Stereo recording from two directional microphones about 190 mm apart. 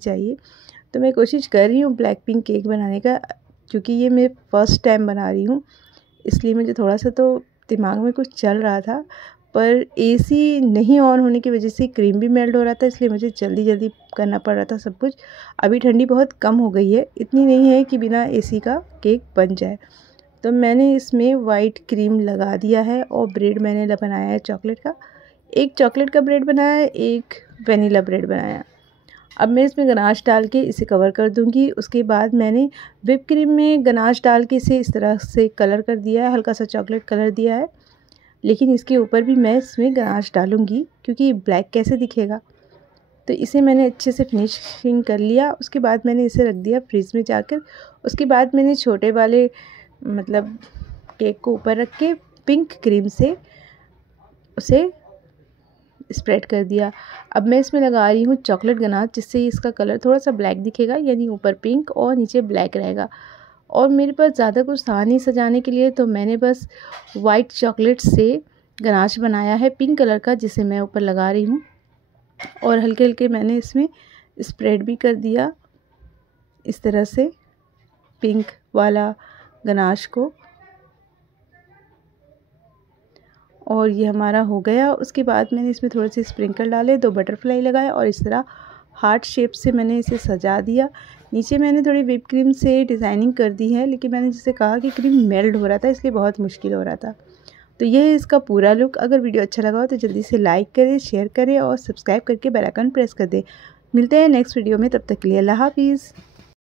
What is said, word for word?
चाहिए। तो मैं कोशिश कर रही हूँ ब्लैक पिंक केक बनाने का, क्योंकि ये मैं फ़र्स्ट टाइम बना रही हूँ, इसलिए मुझे थोड़ा सा तो दिमाग में कुछ चल रहा था। पर एसी नहीं ऑन होने की वजह से क्रीम भी मेल्ट हो रहा था, इसलिए मुझे जल्दी जल्दी करना पड़ रहा था सब कुछ। अभी ठंडी बहुत कम हो गई है, इतनी नहीं है कि बिना एसी का केक बन जाए। तो मैंने इसमें वाइट क्रीम लगा दिया है और ब्रेड मैंने बनाया है चॉकलेट का। एक चॉकलेट का ब्रेड बनाया है, एक वनीला ब्रेड बनाया। अब मैं इसमें गनाश डाल के इसे कवर कर दूंगी। उसके बाद मैंने व्हिप क्रीम में गनाश डाल के इसे इस तरह से कलर कर दिया है, हल्का सा चॉकलेट कलर दिया है। लेकिन इसके ऊपर भी मैं इसमें गनाश डालूंगी, क्योंकि ब्लैक कैसे दिखेगा। तो इसे मैंने अच्छे से फिनिशिंग कर लिया। उसके बाद मैंने इसे रख दिया फ्रिज में जाकर। उसके बाद मैंने छोटे वाले मतलब केक को ऊपर रख के पिंक क्रीम से उसे स्प्रेड कर दिया। अब मैं इसमें लगा रही हूँ चॉकलेट गनाश, जिससे इसका कलर थोड़ा सा ब्लैक दिखेगा, यानी ऊपर पिंक और नीचे ब्लैक रहेगा। और मेरे पास ज़्यादा कुछ था नहीं सजाने के लिए, तो मैंने बस वाइट चॉकलेट से गनाश बनाया है पिंक कलर का, जिसे मैं ऊपर लगा रही हूँ। और हल्के हल्के मैंने इसमें स्प्रेड भी कर दिया इस तरह से पिंक वाला गनाश को। और ये हमारा हो गया। उसके बाद मैंने इसमें थोड़े से स्प्रिंकल डाले, दो बटरफ्लाई लगाए और इस तरह हार्ट शेप से मैंने इसे सजा दिया। नीचे मैंने थोड़ी व्हिप क्रीम से डिज़ाइनिंग कर दी है, लेकिन मैंने जैसे कहा कि क्रीम मेल्ट हो रहा था, इसलिए बहुत मुश्किल हो रहा था। तो ये है इसका पूरा लुक। अगर वीडियो अच्छा लगा हो तो जल्दी से लाइक करें, शेयर करें और सब्सक्राइब करके बेल आइकन प्रेस कर दें। मिलते हैं नेक्स्ट वीडियो में, तब तक के लिए अल्लाह हाफिज़।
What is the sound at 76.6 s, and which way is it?
A woman's voice, 30° right (ahead or behind).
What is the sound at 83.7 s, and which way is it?
A woman's voice, 30° right (ahead or behind).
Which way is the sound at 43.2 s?
20° right (ahead or behind).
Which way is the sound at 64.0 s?
30° right (ahead or behind).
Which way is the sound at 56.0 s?
30° right (ahead or behind).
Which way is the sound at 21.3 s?
30° right (ahead or behind).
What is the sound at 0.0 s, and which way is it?
Speech, 30° right (ahead or behind).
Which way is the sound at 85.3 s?
30° right (ahead or behind).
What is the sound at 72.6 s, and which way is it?
A woman's voice, 30° right (ahead or behind).